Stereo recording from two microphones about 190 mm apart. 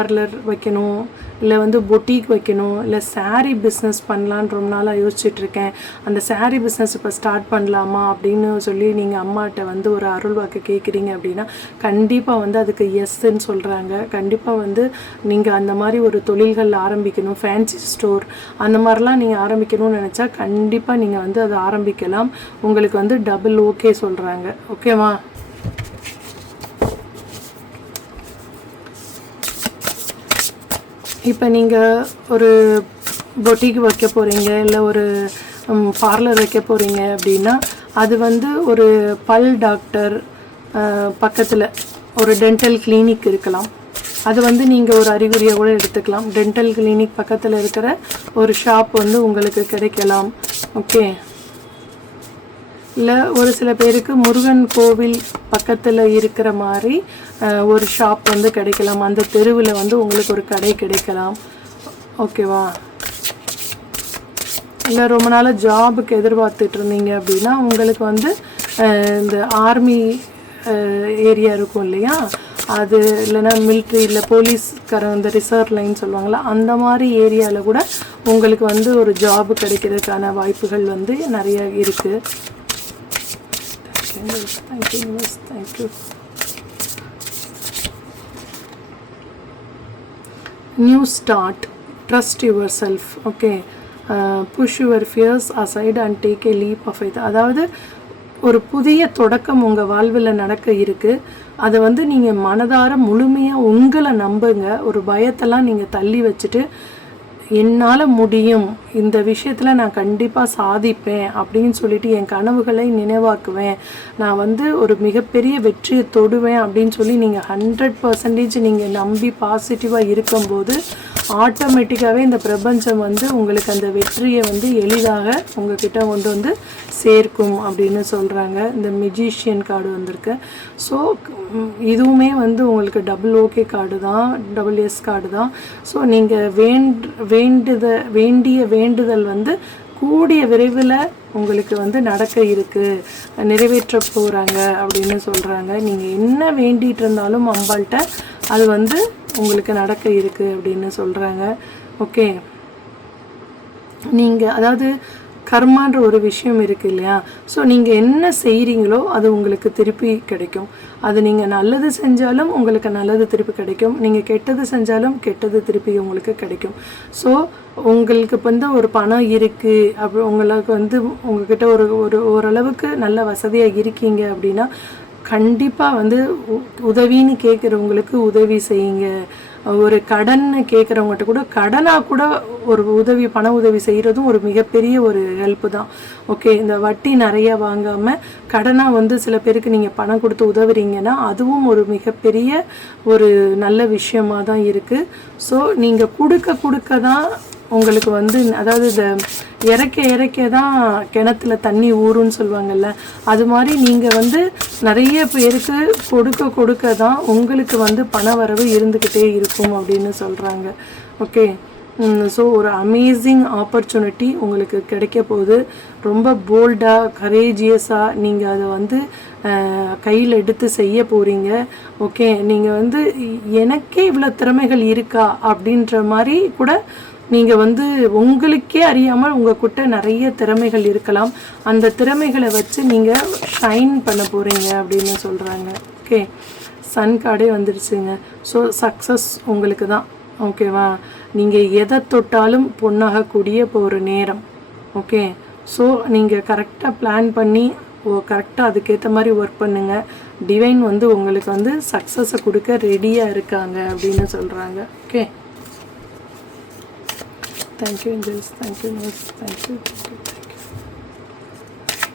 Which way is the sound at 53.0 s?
10° right (ahead or behind).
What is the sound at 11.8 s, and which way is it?
A woman's voice, 10° right (ahead or behind).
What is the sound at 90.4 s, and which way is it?
Speech, 10° right (ahead or behind).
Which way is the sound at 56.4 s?
10° right (ahead or behind).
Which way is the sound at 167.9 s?
10° right (ahead or behind).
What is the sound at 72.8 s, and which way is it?
Speech, 15° right (ahead or behind).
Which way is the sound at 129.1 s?
10° right (ahead or behind).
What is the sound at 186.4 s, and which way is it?
A woman's voice, 10° right (ahead or behind).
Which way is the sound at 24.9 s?
10° right (ahead or behind).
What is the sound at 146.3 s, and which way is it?
A woman's voice, 10° right (ahead or behind).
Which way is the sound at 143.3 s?
10° right (ahead or behind).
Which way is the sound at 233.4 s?
10° right (ahead or behind).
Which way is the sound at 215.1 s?
15° right (ahead or behind).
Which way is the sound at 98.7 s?
15° right (ahead or behind).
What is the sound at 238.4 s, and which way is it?
Speech, 10° right (ahead or behind).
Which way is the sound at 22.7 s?
10° right (ahead or behind).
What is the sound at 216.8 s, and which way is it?
Speech, 10° right (ahead or behind).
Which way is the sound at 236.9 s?
10° right (ahead or behind).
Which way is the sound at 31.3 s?
10° right (ahead or behind).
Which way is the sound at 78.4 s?
10° right (ahead or behind).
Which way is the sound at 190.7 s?
15° right (ahead or behind).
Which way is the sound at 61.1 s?
15° right (ahead or behind).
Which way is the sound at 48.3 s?
10° right (ahead or behind).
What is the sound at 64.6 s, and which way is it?
Speech, 15° right (ahead or behind).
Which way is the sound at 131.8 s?
10° right (ahead or behind).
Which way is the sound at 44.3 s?
5° right (ahead or behind).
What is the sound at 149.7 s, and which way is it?
A woman's voice, 10° right (ahead or behind).